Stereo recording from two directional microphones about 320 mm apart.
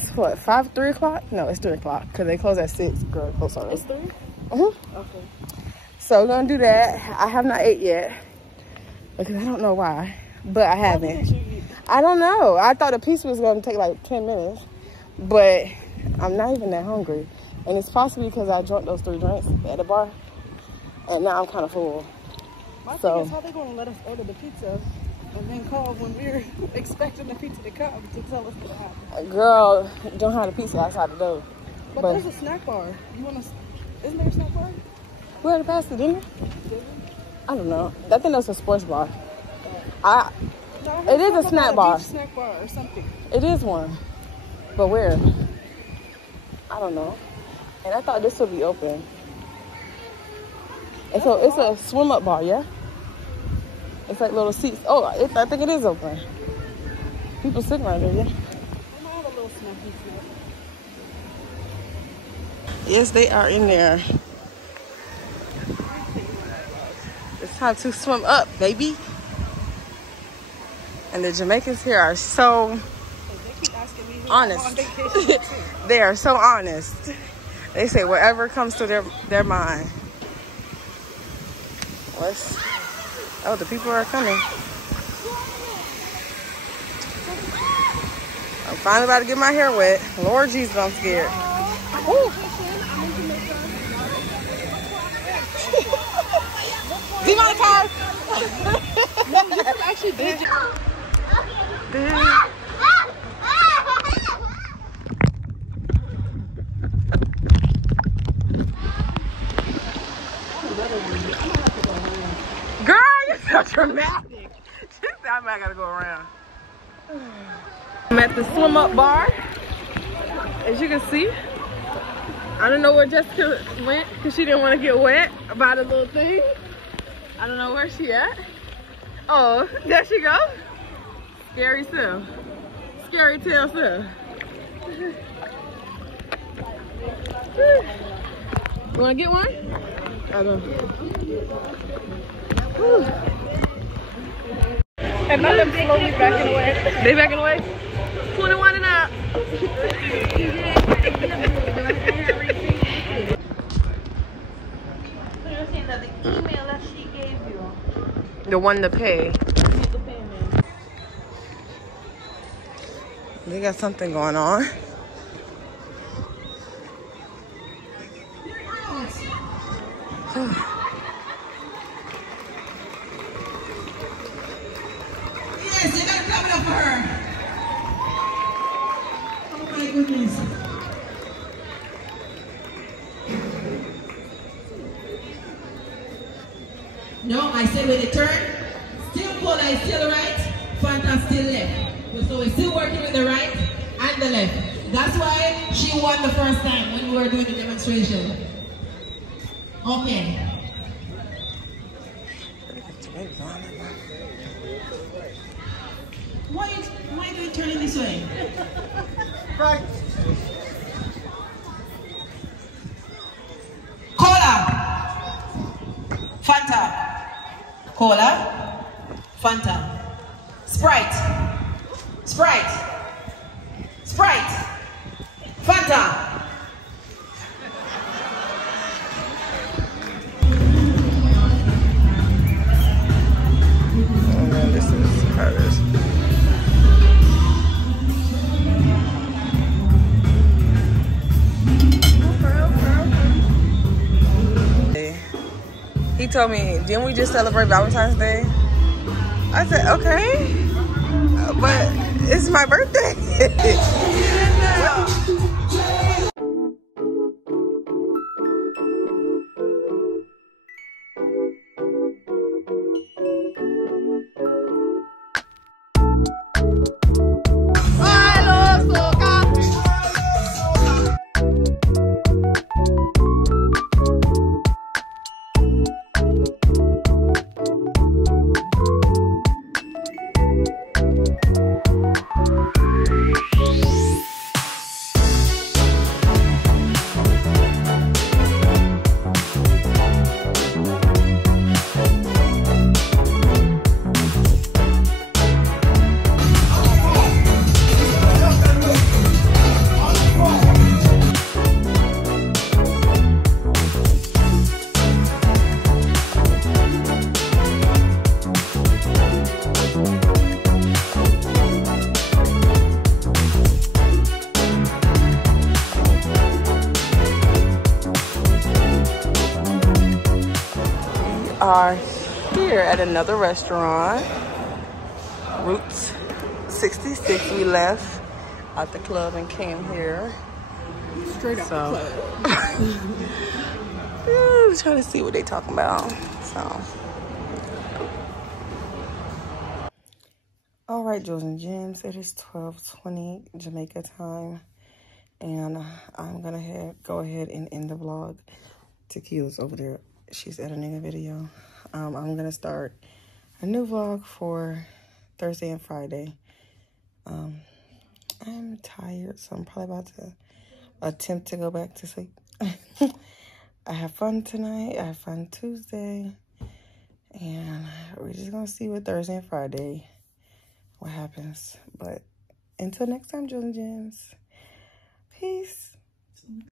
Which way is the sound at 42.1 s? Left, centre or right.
Left.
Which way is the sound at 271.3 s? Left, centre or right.
Centre.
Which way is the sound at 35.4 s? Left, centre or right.
Centre.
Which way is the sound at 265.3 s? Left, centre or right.
Centre.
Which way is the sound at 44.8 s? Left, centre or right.
Centre.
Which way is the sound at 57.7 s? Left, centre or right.
Centre.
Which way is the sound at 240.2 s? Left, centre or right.
Centre.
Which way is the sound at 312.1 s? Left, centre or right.
Centre.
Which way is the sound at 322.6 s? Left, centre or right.
Centre.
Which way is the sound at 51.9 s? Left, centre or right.
Centre.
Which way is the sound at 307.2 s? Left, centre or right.
Centre.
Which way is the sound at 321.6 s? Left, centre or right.
Centre.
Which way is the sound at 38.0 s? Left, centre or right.
Centre.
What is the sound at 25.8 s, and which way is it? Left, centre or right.
Speech, left.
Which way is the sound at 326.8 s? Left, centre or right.
Centre.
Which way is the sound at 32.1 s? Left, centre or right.
Left.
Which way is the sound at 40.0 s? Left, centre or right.
Centre.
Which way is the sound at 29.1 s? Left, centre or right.
Centre.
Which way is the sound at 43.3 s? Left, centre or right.
Centre.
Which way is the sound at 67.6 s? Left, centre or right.
Centre.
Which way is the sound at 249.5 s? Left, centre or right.
Centre.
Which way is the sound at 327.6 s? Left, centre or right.
Centre.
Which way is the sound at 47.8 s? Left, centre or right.
Centre.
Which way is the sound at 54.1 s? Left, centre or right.
Centre.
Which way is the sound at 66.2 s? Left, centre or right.
Right.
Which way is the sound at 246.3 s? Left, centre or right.
Centre.